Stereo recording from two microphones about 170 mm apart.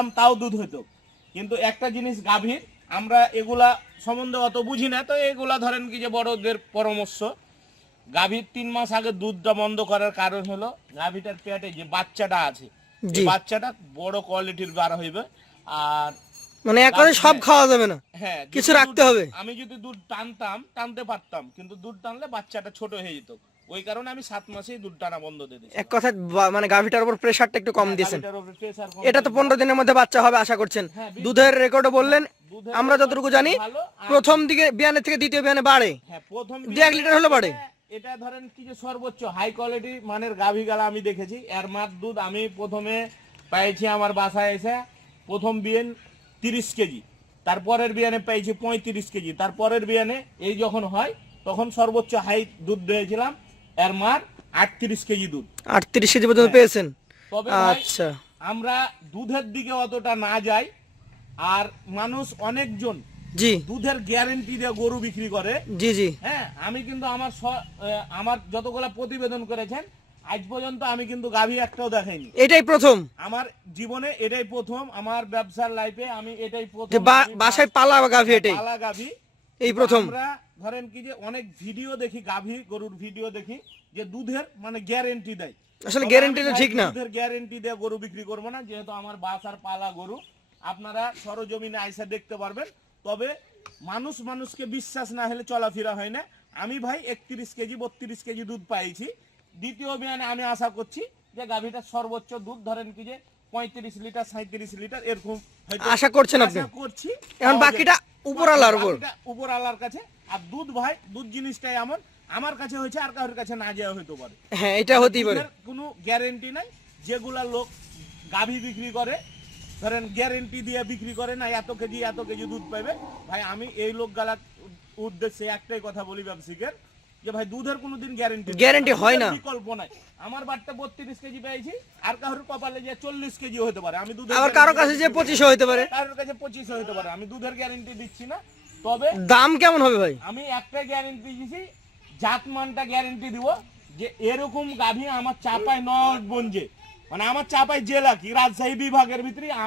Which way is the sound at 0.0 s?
30° left (ahead or behind).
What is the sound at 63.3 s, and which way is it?
Speech, 5° left (ahead or behind).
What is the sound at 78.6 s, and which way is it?
Speech, 30° left (ahead or behind).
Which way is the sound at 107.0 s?
25° left (ahead or behind).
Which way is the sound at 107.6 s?
Centre (ahead or behind).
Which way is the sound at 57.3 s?
25° left (ahead or behind).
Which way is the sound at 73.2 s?
20° left (ahead or behind).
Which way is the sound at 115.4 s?
20° left (ahead or behind).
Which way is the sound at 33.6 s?
30° left (ahead or behind).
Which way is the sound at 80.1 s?
25° left (ahead or behind).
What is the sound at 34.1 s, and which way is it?
A man's voice, 5° left (ahead or behind).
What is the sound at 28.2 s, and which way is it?
Speech, 30° left (ahead or behind).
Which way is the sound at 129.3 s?
25° left (ahead or behind).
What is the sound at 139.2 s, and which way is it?
A man's voice, 5° left (ahead or behind).